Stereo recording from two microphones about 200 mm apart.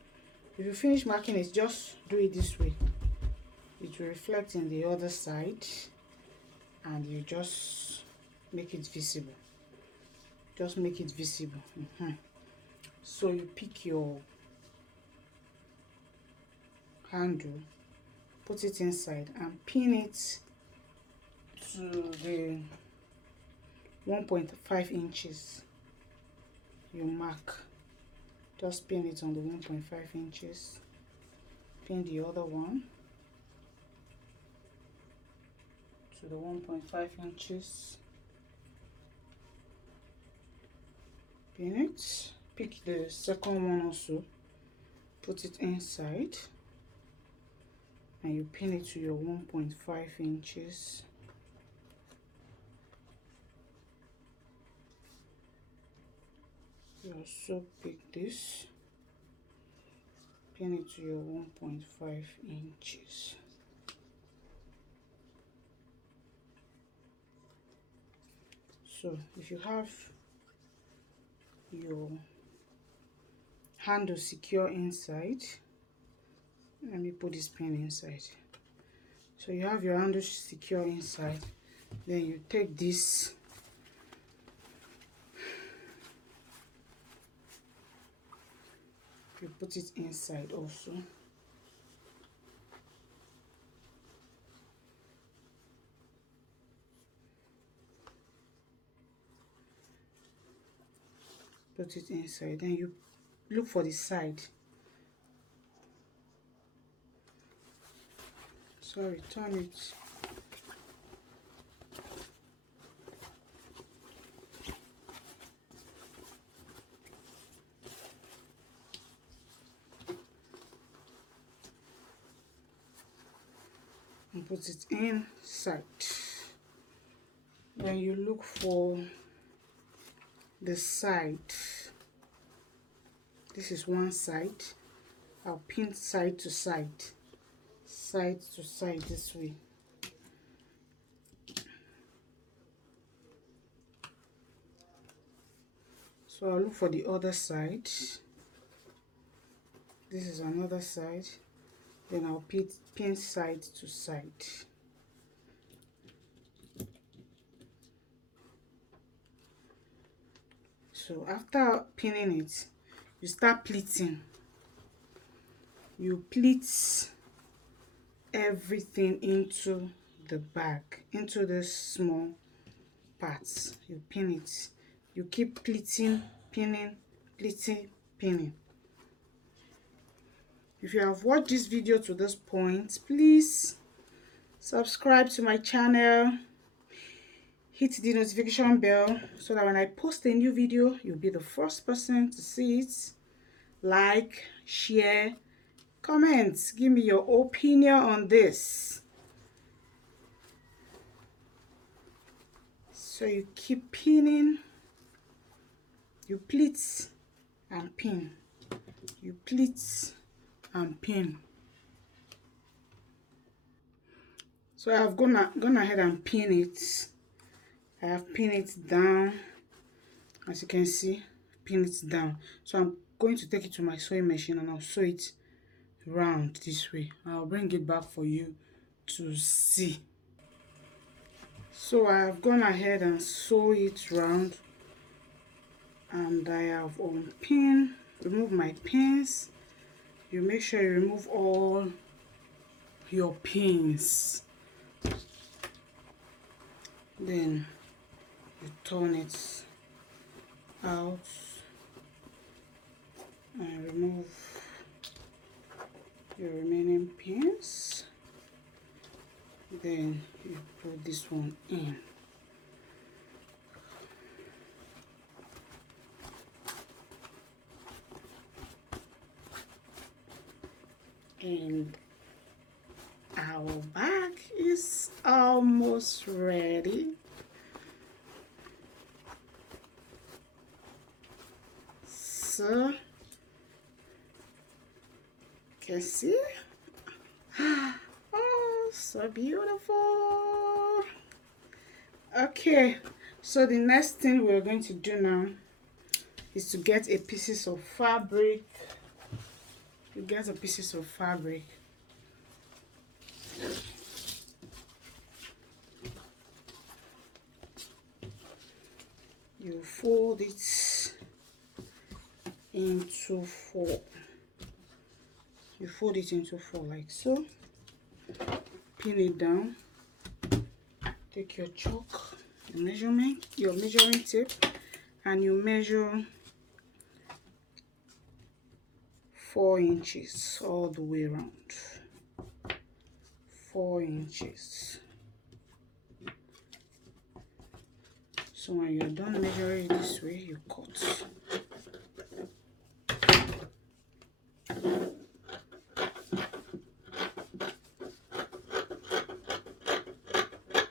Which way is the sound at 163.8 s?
60° left (ahead or behind).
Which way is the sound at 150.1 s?
50° left (ahead or behind).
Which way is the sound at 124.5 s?
55° left (ahead or behind).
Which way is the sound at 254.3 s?
55° left (ahead or behind).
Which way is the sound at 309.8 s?
60° left (ahead or behind).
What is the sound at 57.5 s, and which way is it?
Speech, 40° left (ahead or behind).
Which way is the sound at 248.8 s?
60° left (ahead or behind).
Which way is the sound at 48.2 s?
45° left (ahead or behind).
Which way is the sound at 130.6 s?
50° left (ahead or behind).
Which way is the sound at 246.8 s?
60° left (ahead or behind).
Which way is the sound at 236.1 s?
60° left (ahead or behind).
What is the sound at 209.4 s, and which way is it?
Speech, 60° left (ahead or behind).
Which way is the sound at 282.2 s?
60° left (ahead or behind).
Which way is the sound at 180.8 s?
60° left (ahead or behind).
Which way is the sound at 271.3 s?
60° left (ahead or behind).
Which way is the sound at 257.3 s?
60° left (ahead or behind).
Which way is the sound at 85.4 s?
55° left (ahead or behind).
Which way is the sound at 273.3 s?
60° left (ahead or behind).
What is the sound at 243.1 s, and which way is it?
Speech, 60° left (ahead or behind).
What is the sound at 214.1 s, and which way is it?
Speech, 60° left (ahead or behind).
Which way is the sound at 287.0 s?
60° left (ahead or behind).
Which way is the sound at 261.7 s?
60° left (ahead or behind).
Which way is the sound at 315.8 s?
60° left (ahead or behind).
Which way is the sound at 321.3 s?
55° left (ahead or behind).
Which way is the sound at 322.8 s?
60° left (ahead or behind).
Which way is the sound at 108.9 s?
55° left (ahead or behind).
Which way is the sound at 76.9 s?
45° left (ahead or behind).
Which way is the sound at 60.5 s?
40° left (ahead or behind).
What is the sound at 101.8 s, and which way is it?
Speech, 55° left (ahead or behind).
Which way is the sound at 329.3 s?
55° left (ahead or behind).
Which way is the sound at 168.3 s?
55° left (ahead or behind).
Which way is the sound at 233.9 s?
60° left (ahead or behind).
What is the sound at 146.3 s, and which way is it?
Speech, 55° left (ahead or behind).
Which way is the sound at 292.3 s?
60° left (ahead or behind).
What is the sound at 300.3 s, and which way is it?
Speech, 65° left (ahead or behind).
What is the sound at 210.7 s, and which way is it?
Speech, 60° left (ahead or behind).